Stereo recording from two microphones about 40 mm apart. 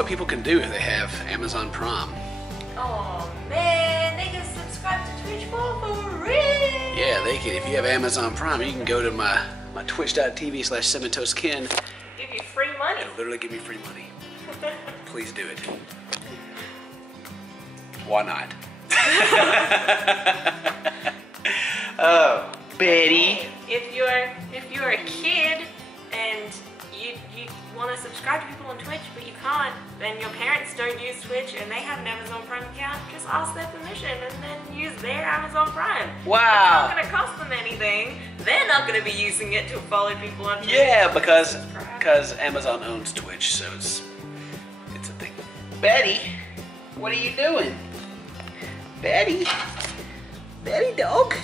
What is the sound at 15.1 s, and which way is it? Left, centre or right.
Speech, centre.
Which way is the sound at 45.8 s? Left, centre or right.
Left.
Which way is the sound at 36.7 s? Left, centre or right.
Centre.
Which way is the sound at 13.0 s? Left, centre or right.
Centre.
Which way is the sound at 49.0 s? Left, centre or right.
Centre.